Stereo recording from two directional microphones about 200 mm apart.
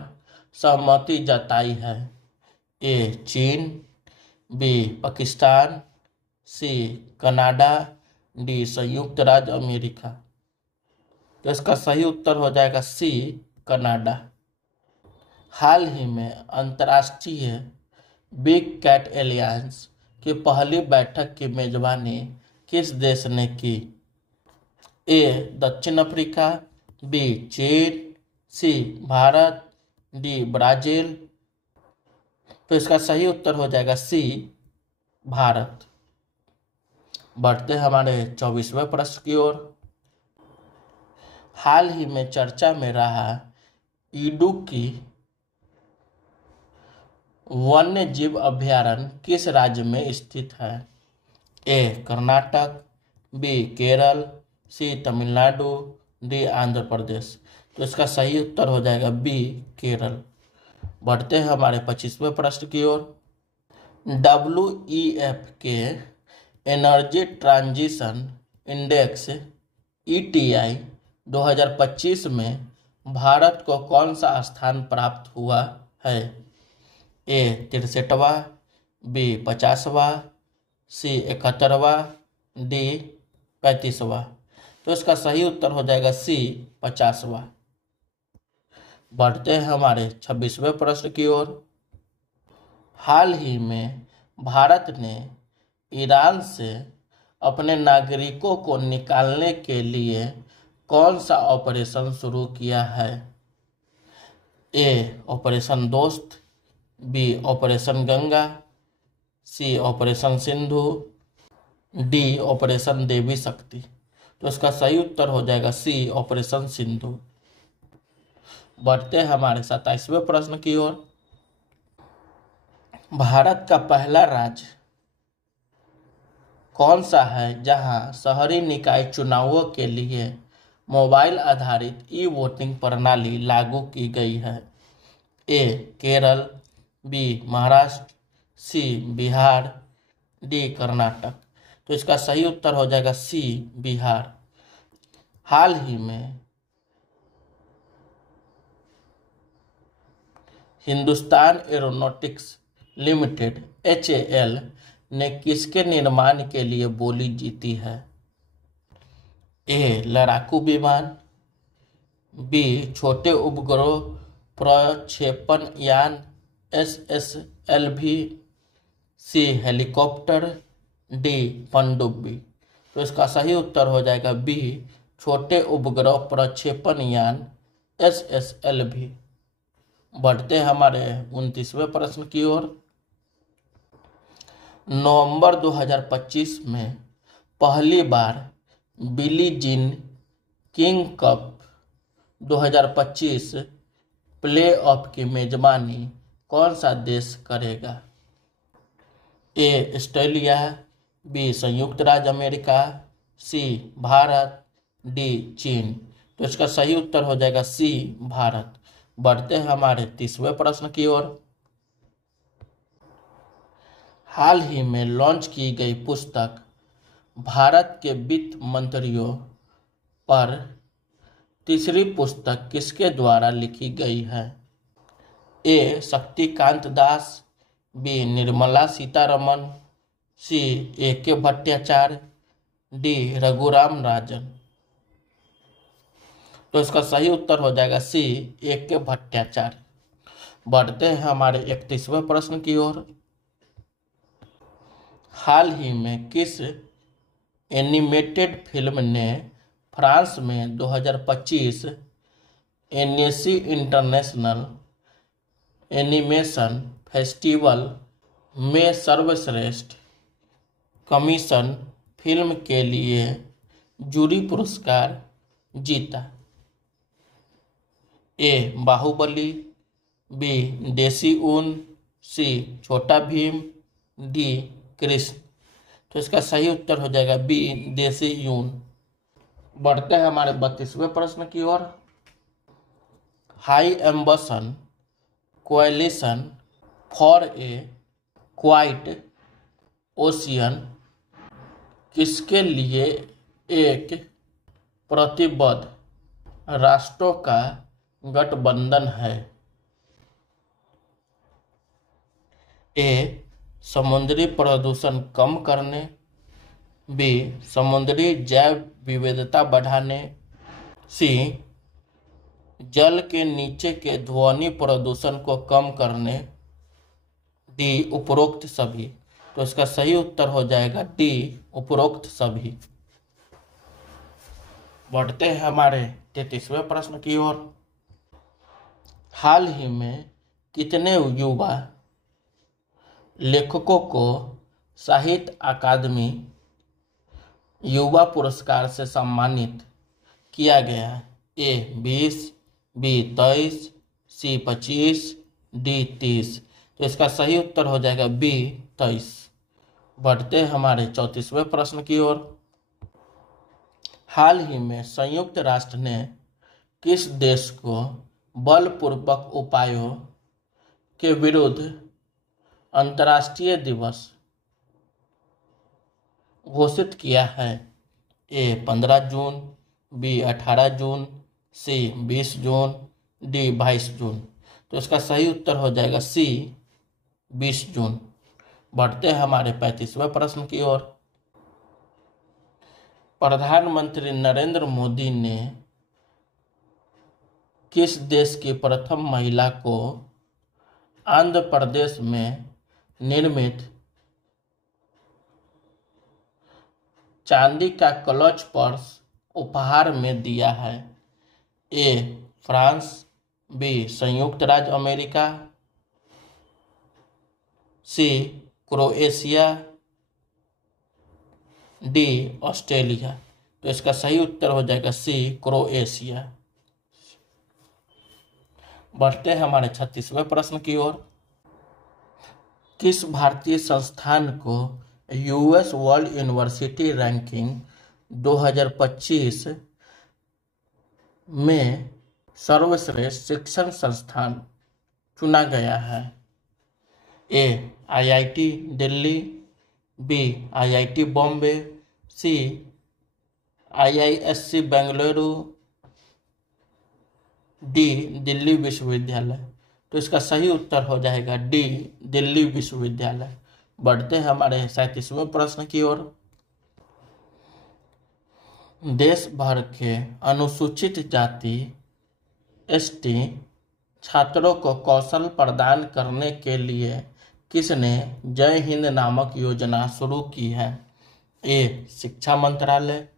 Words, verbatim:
सहमति जताई है? ए चीन, B Pakistan, C Canada, D संयुक्त राज्य अमेरिका। तो इसका सही उत्तर हो जाएगा सी कनाडा। हाल ही में अंतर्राष्ट्रीय बिग कैट एलियंस की पहली बैठक की मेजबानी किस देश ने की? ए दक्षिण अफ्रीका, बी चीन, सी भारत, डी ब्राजील। तो इसका सही उत्तर हो जाएगा सी भारत। बढ़ते हमारे चौबीसवें प्रश्न की ओर। हाल ही में चर्चा में रहा इडुक्की वन्य जीव अभयारण्य किस राज्य में स्थित है? ए कर्नाटक, बी केरल, सी तमिलनाडु, डी आंध्र प्रदेश। तो इसका सही उत्तर हो जाएगा बी केरल। बढ़ते हैं हमारे पच्चीसवें प्रश्न की ओर। डब्ल्यू ई एफ के energy transition index E T I दो हज़ार पच्चीस में भारत को कौन सा स्थान प्राप्त हुआ है? ए तिरसठवा, बी पचासवा, सी इकहत्तरवा, डी पैंतीसवा। तो इसका सही उत्तर हो जाएगा सी पचासवा। बढ़ते हैं हमारे छब्बीसवें प्रश्न की ओर। हाल ही में भारत ने ईरान से अपने नागरिकों को निकालने के लिए कौन सा ऑपरेशन शुरू किया है? ए ऑपरेशन दोस्त, बी ऑपरेशन गंगा, सी ऑपरेशन सिंधु, डी ऑपरेशन देवी शक्ति। तो इसका सही उत्तर हो जाएगा सी ऑपरेशन सिंधु। बढ़ते हैं हमारे सत्ताईसवें प्रश्न की ओर। भारत का पहला राज्य कौन सा है जहां शहरी निकाय चुनावों के लिए मोबाइल आधारित ई वोटिंग प्रणाली लागू की गई है? ए केरल, बी महाराष्ट्र, सी बिहार, डी कर्नाटक। तो इसका सही उत्तर हो जाएगा सी बिहार। हाल ही में Hindustan aeronautics limited H A L ने किसके निर्माण के लिए बोली जीती है? ए लड़ाकू विमान, बी छोटे उपग्रह प्रक्षेपण यान एस एस एल वी, सी हेलीकॉप्टर, डी पनडुब्बी। तो इसका सही उत्तर हो जाएगा बी छोटे उपग्रह प्रक्षेपण यान एस एस एल वी। बढ़ते हमारे उनतीसवें प्रश्न की ओर। नवंबर दो हज़ार पच्चीस में पहली बार बिली जीन किंग कप दो हज़ार पच्चीस प्लेऑफ की मेजबानी कौन सा देश करेगा? ए ऑस्ट्रेलिया, बी संयुक्त राज्य अमेरिका, सी भारत, डी चीन। तो इसका सही उत्तर हो जाएगा सी भारत। बढ़ते हैं हमारे तीसवें प्रश्न की ओर। हाल ही में लॉन्च की गई पुस्तक भारत के वित्त मंत्रियों पर तीसरी पुस्तक किसके द्वारा लिखी गई है? ए शक्तिकांत दास, बी निर्मला सीतारमन, सी ए के भट्टाचार्य, डी रघुराम राजन। तो इसका सही उत्तर हो जाएगा सी ए के भट्टाचार्य। बढ़ते हैं हमारे इकतीसवें प्रश्न की ओर। हाल ही में किस एनिमेटेड फिल्म ने फ्रांस में दो हज़ार पच्चीस एनएसी इंटरनेशनल एनिमेशन फेस्टिवल में सर्वश्रेष्ठ कमीशन फिल्म के लिए जूरी पुरस्कार जीता। ए बाहुबली, बी देसी ऊन, सी छोटा भीम, डी कृष्ण। तो इसका सही उत्तर हो जाएगा बी देसी ऊन। बढ़ते हैं हमारे बत्तीसवें प्रश्न की ओर। High ambition coalition for a quite ocean किसके लिए एक प्रतिबद्ध राष्ट्रों का गठबंधन है? ए समुद्री प्रदूषण कम करने, बी समुद्री जैव विविधता बढ़ाने, सी जल के नीचे के ध्वनि प्रदूषण को कम करने, डी उपरोक्त सभी। तो इसका सही उत्तर हो जाएगा डी उपरोक्त सभी। बढ़ते हैं हमारे तैंतीसवें प्रश्न की ओर। हाल ही में कितने युवा लेखकों को साहित्य अकादमी युवा पुरस्कार से सम्मानित किया गया? ए बीस, बी तेईस, सी पच्चीस, डी तीस। तो इसका सही उत्तर हो जाएगा बी तेईस। बढ़ते हैं हमारे चौंतीसवें प्रश्न की ओर। हाल ही में संयुक्त राष्ट्र ने किस देश को बलपूर्वक उपायों के विरुद्ध अंतर्राष्ट्रीय दिवस घोषित किया है? ए पंद्रह जून, बी अठारह जून, सी बीस जून, डी बाईस जून। तो इसका सही उत्तर हो जाएगा सी बीस जून। बढ़ते हैं हमारे पैंतीसवें प्रश्न की ओर। प्रधानमंत्री नरेंद्र मोदी ने किस देश की प्रथम महिला को आंध्र प्रदेश में निर्मित चांदी का क्लच पर्स उपहार में दिया है? ए फ्रांस, बी संयुक्त राज्य अमेरिका, सी क्रोएशिया, डी ऑस्ट्रेलिया। तो इसका सही उत्तर हो जाएगा सी क्रोएशिया। बढ़ते हैं हमारे छत्तीसवें प्रश्न की ओर। किस भारतीय संस्थान को यूएस वर्ल्ड यूनिवर्सिटी रैंकिंग दो हज़ार पच्चीस में सर्वश्रेष्ठ शिक्षण संस्थान चुना गया है? ए IIT Delhi, B IIT Bombay, सी आईआईएससी बेंगलुरु, डी दिल्ली विश्वविद्यालय। तो इसका सही उत्तर हो जाएगा डी दिल्ली विश्वविद्यालय। बढ़ते हैं हमारे सैंतीसवें प्रश्न की ओर। देश भर के अनुसूचित जाति एसटी छात्रों को कौशल प्रदान करने के लिए किसने जय हिंद नामक योजना शुरू की है? ए शिक्षा मंत्रालय,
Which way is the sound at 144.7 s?
25° left (ahead or behind).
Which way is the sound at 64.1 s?
25° left (ahead or behind).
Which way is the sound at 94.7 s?
25° left (ahead or behind).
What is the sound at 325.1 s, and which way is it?
Speech, 30° left (ahead or behind).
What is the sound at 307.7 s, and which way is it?
Speech, 25° left (ahead or behind).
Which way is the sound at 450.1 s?
25° left (ahead or behind).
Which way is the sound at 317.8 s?
30° left (ahead or behind).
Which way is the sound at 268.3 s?
30° left (ahead or behind).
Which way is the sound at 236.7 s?
25° left (ahead or behind).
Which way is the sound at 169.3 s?
30° left (ahead or behind).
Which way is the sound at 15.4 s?
25° left (ahead or behind).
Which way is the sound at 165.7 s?
25° left (ahead or behind).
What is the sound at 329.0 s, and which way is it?
Speech, 25° left (ahead or behind).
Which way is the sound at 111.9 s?
30° left (ahead or behind).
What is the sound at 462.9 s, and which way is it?
Speech, 25° left (ahead or behind).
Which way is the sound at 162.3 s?
30° left (ahead or behind).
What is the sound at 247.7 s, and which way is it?
Speech, 25° left (ahead or behind).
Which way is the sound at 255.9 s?
25° left (ahead or behind).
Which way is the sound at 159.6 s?
30° left (ahead or behind).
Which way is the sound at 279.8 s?
30° left (ahead or behind).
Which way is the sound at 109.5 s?
30° left (ahead or behind).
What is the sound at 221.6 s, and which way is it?
Speech, 20° left (ahead or behind).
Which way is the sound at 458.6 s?
25° left (ahead or behind).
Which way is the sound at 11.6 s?
30° left (ahead or behind).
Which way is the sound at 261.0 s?
25° left (ahead or behind).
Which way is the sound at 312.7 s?
30° left (ahead or behind).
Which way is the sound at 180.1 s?
30° left (ahead or behind).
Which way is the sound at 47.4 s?
25° left (ahead or behind).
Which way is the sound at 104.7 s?
30° left (ahead or behind).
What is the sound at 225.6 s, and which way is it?
Speech, 30° left (ahead or behind).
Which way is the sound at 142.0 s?
30° left (ahead or behind).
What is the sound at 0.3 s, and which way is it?
Speech, 25° left (ahead or behind).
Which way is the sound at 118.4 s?
25° left (ahead or behind).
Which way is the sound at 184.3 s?
25° left (ahead or behind).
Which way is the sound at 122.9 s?
25° left (ahead or behind).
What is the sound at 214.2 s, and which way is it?
Speech, 25° left (ahead or behind).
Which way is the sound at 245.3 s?
30° left (ahead or behind).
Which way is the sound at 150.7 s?
25° left (ahead or behind).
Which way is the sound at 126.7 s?
25° left (ahead or behind).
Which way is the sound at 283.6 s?
30° left (ahead or behind).